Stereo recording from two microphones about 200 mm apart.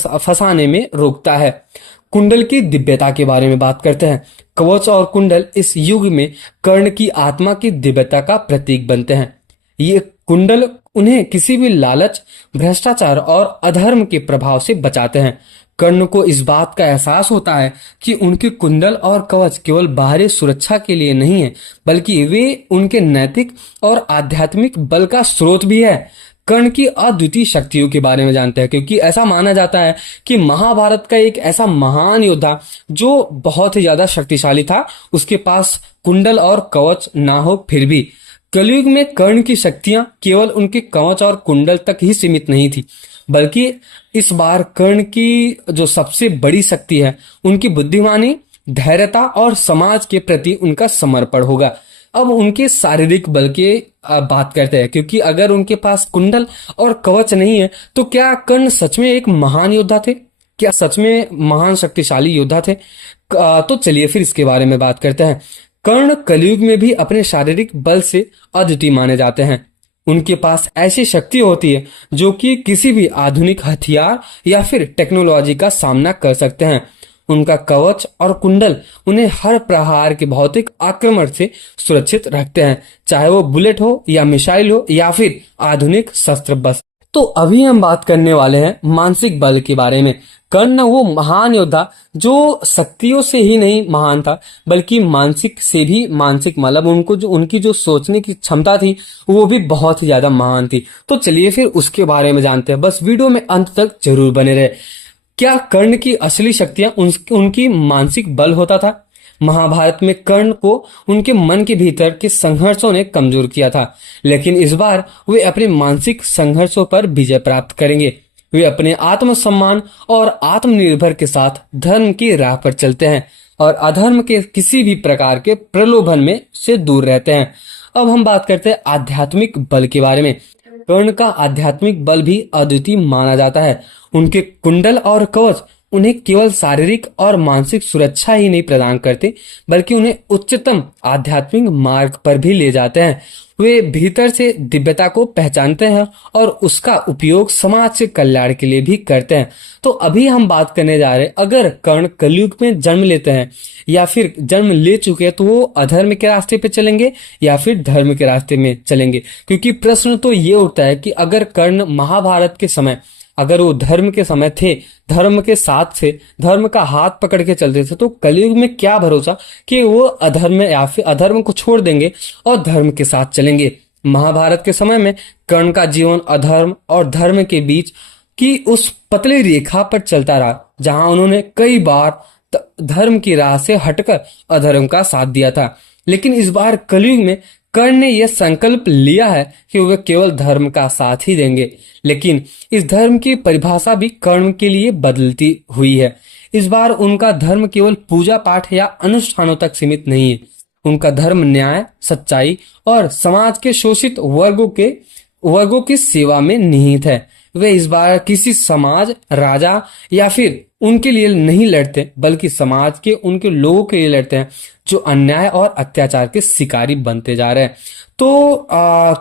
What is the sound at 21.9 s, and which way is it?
Speech, 45° left (ahead or behind).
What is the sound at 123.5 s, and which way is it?
Speech, 25° left (ahead or behind).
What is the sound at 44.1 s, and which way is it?
Speech, 45° left (ahead or behind).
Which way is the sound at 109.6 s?
40° left (ahead or behind).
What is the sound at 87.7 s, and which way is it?
Speech, 20° left (ahead or behind).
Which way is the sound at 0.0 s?
40° left (ahead or behind).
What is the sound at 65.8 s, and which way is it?
Speech, 40° left (ahead or behind).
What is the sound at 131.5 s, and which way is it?
Speech, 40° left (ahead or behind).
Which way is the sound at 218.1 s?
40° left (ahead or behind).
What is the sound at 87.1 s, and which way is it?
Speech, 25° left (ahead or behind).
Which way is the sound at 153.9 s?
40° left (ahead or behind).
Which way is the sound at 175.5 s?
45° left (ahead or behind).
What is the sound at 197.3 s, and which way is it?
Speech, 45° left (ahead or behind).